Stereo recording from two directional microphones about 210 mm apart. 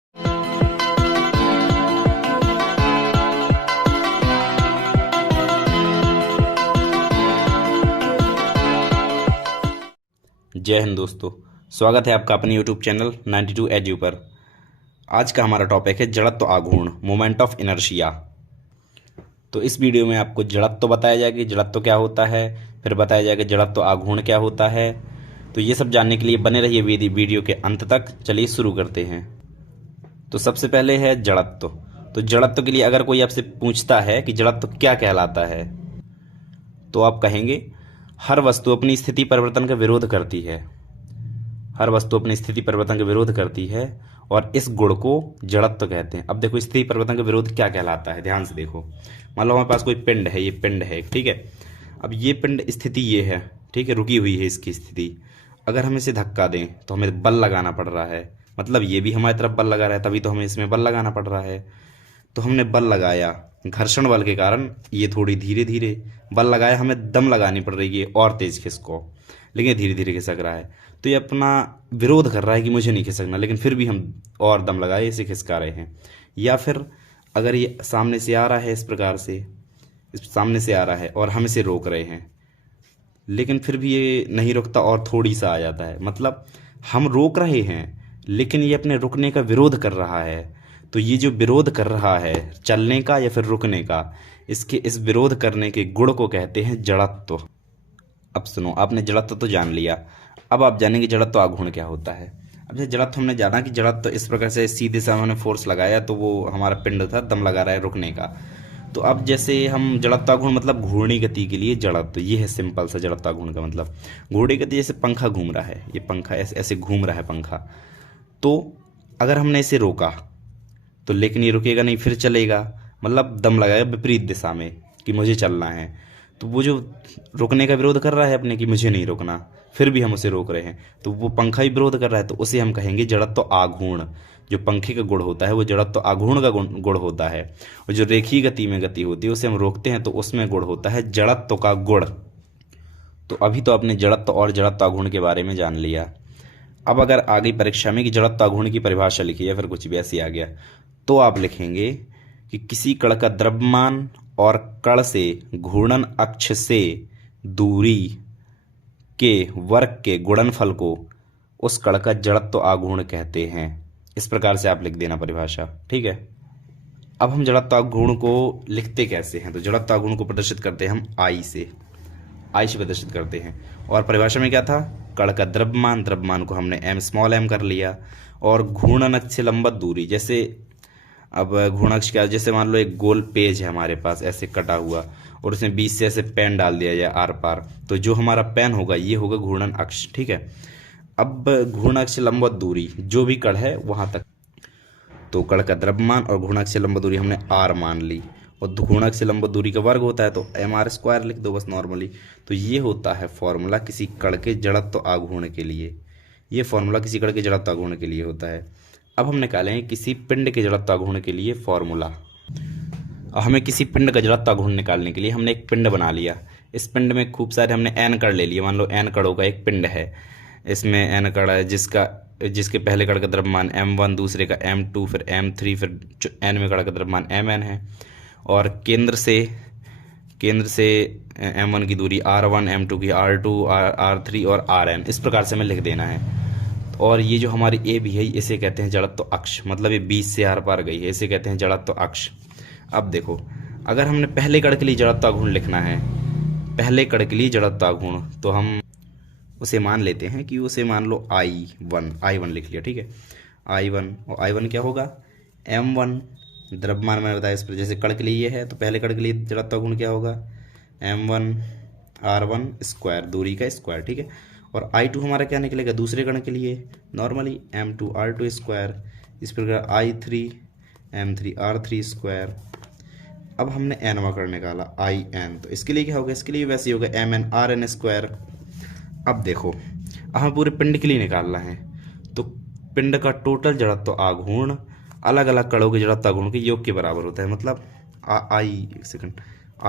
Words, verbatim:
जय हिंद दोस्तों, स्वागत है आपका अपने YouTube channel ninety two edu पर। आज का हमारा टॉपिक है जड़त्व आघूर्ण, मोमेंट ऑफ इनर्शिया। तो इस वीडियो में आपको जड़त्व बताया जाएगा कि जड़त्व क्या होता है, फिर बताया जाएगा जड़त्व आघूर्ण क्या होता है। तो ये सब जानने के लिए बने रहिए वीडियो के अंत तक। चलिए शुरू करते हैं। तो सबसे पहले है जड़त्व। तो जड़त्व के लिए अगर कोई आपसे पूछता है कि जड़त्व क्या कहलाता है, तो आप कहेंगे हर वस्तु अपनी स्थिति परिवर्तन का विरोध करती है। हर वस्तु अपनी स्थिति परिवर्तन का विरोध करती है और इस गुण को जड़त्व कहते हैं। अब देखो स्थिति परिवर्तन का विरोध क्या कहलाता है, ध्यान से देखो। मान लो हमारे पास कोई पिंड है, ये पिंड है, ठीक है। अब ये पिंड स्थिति ये है, ठीक है, रुकी हुई है इसकी स्थिति। अगर हम इसे धक्का दें तो हमें बल लगाना पड़ रहा है, मतलब ये भी हमारी तरफ बल लगा रहा है, तभी तो हमें इसमें बल लगाना पड़ रहा है। तो हमने बल लगाया, घर्षण बल के कारण ये थोड़ी धीरे धीरे बल लगाया, हमें दम लगानी पड़ रही है और तेज खिसको, लेकिन धीरे धीरे खिसक रहा है। तो ये अपना विरोध कर रहा है कि मुझे नहीं खिसकना, लेकिन फिर भी हम और दम लगाए इसे खिसका रहे हैं। या फिर अगर ये सामने से आ रहा है, इस प्रकार से इस सामने से आ रहा है और हम इसे रोक रहे हैं, लेकिन फिर भी ये नहीं रुकता और थोड़ी सा आ जाता है, मतलब हम रोक रहे हैं लेकिन ये अपने रुकने का विरोध कर रहा है। तो ये जो विरोध कर रहा है चलने का या फिर रुकने का, इसके इस विरोध करने के गुण को कहते हैं जड़त्व। अब सुनो, आपने जड़त्व तो जान लिया, अब आप जानेंगे जड़त्व आघूर्ण क्या होता है। अब जैसे जड़त्व हमने जाना कि जड़त्व इस प्रकार से सीधे से हमने फोर्स लगाया तो वो हमारा पिंड था, दम लगा रहा है रुकने का। तो अब जैसे हम जड़त्व आघूर्ण मतलब घूर्णी गति के लिए जड़त्व, ये है सिंपल सा जड़त्व आघूर्ण का मतलब। घूर्णी गति जैसे पंखा घूम रहा है, ये पंखा ऐसे ऐसे घूम रहा है पंखा, तो अगर हमने इसे रोका तो लेकिन ये रुकेगा नहीं, फिर चलेगा, मतलब दम लगाएगा विपरीत दिशा में कि मुझे चलना है। तो वो जो रुकने का विरोध कर रहा है अपने कि मुझे नहीं रुकना, फिर भी हम उसे रोक रहे हैं, तो वो पंखा ही विरोध कर रहा है, तो उसे हम कहेंगे जड़त्व आघूर्ण। जो पंखे का गुण होता है वो जड़त्व आघूर्ण का गुण होता है। और जो रेखीय गति में गति होती है उसे हम रोकते हैं तो उसमें गुण होता है जड़त्व का गुण। तो अभी तो आपने जड़त्व और जड़त्व आघूर्ण के बारे में जान लिया। अब अगर आ गई परीक्षा में कि जड़त्व आघूर्ण की परिभाषा लिखी या फिर कुछ भी ऐसी आ गया, तो आप लिखेंगे कि किसी कण का द्रव्यमान और कण से घूर्णन अक्ष से दूरी के वर्ग के गुणनफल को उस कण का जड़त्व आघूर्ण कहते हैं। इस प्रकार से आप लिख देना परिभाषा, ठीक है। अब हम जड़त्व आघूर्ण को लिखते कैसे हैं, तो जड़त्व आघूर्ण को प्रदर्शित करते हैं हम आई से, आई से प्रदर्शित करते हैं। और परिभाषा में क्या था, कण का द्रव्यमान, द्रव्यमान को हमने एम स्मॉल एम कर लिया, और घूर्णन अक्ष से लंबवत दूरी, जैसे अब घूर्णन अक्ष क्या, जैसे मान लो एक गोल पेज है हमारे पास ऐसे कटा हुआ और उसमें बीच से ऐसे पेन डाल दिया जाए आर पार, तो जो हमारा पेन होगा ये होगा घूर्णन अक्ष, ठीक है। अब घूर्णन अक्ष से लंबवत दूरी जो भी कण है वहां तक, तो कण का द्रव्यमान और घूर्णन अक्ष से लंबवत दूरी हमने आर मान ली, और घूर्णन अक्ष से लंबवत दूरी का वर्ग होता है तो एम आर स्क्वायर लिख दो बस नॉर्मली। तो ये होता है फॉर्मूला किसी कण के जड़त्व आघूर्ण के लिए, ये फॉर्मूला किसी कण के जड़त्व आघूर्ण के लिए होता है। अब हम निकालेंगे किसी पिंड के जड़त्व आघूर्ण के लिए फॉर्मूला। हमें किसी पिंड का जड़त्व आघूर्ण निकालने के लिए हमने एक पिंड बना लिया, इस पिंड में खूब सारे हमने एन कण ले लिए। मान लो एन कणों का एक पिंड है, इसमें एन कण है जिसका जिसके पहले कण का द्रव्यमान एम वन, दूसरे का एम टू, फिर एम थ्री, फिर एन में कण का द्रव्यमान एम एन है, और केंद्र से केंद्र से एम वन की दूरी आर वन, एम टू की आर टू, आर थ्री और आर एन, इस प्रकार से हमें लिख देना है। और ये जो हमारी ए भी है इसे कहते हैं जड़त्व अक्ष, मतलब ये बीच से आर पार गई है, इसे कहते हैं जड़त्व अक्ष। अब देखो, अगर हमने पहले कण के लिए जड़त्व आघूर्ण लिखना है, पहले कण के लिए जड़त्व आघूर्ण, तो हम उसे मान लेते हैं कि उसे मान लो आई वन, आई वन लिख लिया, ठीक है, आई वन। और आई वन क्या होगा, एम वन द्रव्यमान मैंने बताया इस पर, जैसे कण के लिए ये है तो पहले कण के लिए जड़त्व आघूर्ण क्या होगा, M one are one square, दूरी का स्क्वायर, ठीक है। और आई टू हमारा क्या निकलेगा, दूसरे कण के लिए normally M to are to square, इस प्रकार I three M three are three square. अब हमने एनवा कण निकाला आई एन, तो इसके लिए क्या होगा, इसके लिए वैसे ही होगा M N R N square. अब देखो, हमें पूरे पिंड के लिए निकालना है, तो पिंड का टोटल जड़त्व आघूर्ण अलग अलग कणों के जड़त्व आघूर्ण के योग के बराबर होता है, मतलब आई एक सेकंड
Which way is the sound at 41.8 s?
20° right (ahead or behind).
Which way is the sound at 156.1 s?
30° right (ahead or behind).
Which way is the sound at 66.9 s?
35° right (ahead or behind).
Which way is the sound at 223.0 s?
40° right (ahead or behind).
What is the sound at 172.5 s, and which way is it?
A man's voice, 30° right (ahead or behind).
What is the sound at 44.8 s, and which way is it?
Speech, 20° right (ahead or behind).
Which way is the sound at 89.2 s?
25° right (ahead or behind).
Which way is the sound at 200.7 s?
40° right (ahead or behind).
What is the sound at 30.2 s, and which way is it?
Speech, 25° right (ahead or behind).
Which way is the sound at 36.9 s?
25° right (ahead or behind).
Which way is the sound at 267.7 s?
40° right (ahead or behind).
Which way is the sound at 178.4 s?
35° right (ahead or behind).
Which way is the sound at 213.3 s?
35° right (ahead or behind).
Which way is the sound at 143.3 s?
30° right (ahead or behind).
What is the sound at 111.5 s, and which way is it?
A man's voice, 30° right (ahead or behind).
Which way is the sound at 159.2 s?
30° right (ahead or behind).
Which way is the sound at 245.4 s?
35° right (ahead or behind).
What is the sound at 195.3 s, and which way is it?
Speech, 35° right (ahead or behind).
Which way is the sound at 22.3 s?
25° right (ahead or behind).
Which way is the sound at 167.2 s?
25° right (ahead or behind).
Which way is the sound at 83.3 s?
30° right (ahead or behind).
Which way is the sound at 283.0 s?
40° right (ahead or behind).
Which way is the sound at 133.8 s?
25° right (ahead or behind).